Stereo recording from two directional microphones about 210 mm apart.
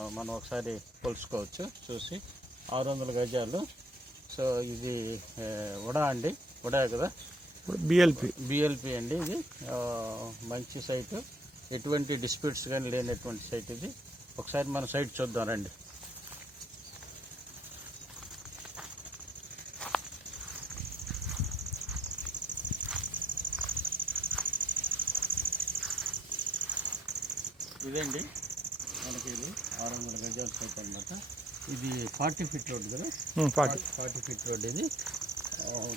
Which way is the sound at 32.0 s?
50° right (ahead or behind).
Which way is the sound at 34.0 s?
45° right (ahead or behind).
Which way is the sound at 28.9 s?
Centre (ahead or behind).